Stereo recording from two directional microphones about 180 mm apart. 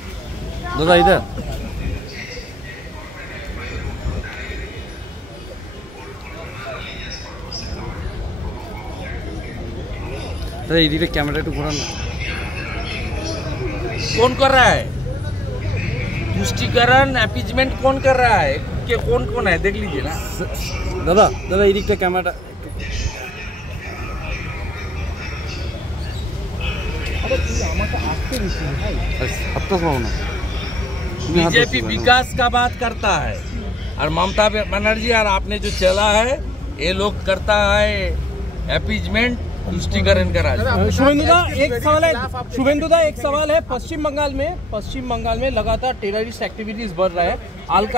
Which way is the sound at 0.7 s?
20° right (ahead or behind).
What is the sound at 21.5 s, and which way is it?
A man's voice, 35° right (ahead or behind).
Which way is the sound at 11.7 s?
5° right (ahead or behind).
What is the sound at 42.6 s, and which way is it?
A man's voice, 45° right (ahead or behind).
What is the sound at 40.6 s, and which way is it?
Speech, 20° right (ahead or behind).